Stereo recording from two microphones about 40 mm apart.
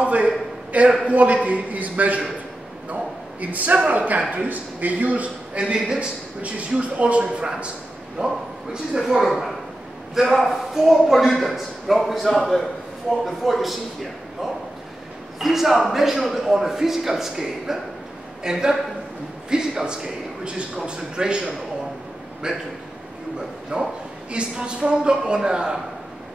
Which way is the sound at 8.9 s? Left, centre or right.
Centre.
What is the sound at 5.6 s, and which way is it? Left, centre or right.
A man's voice, right.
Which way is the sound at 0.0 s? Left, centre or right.
Right.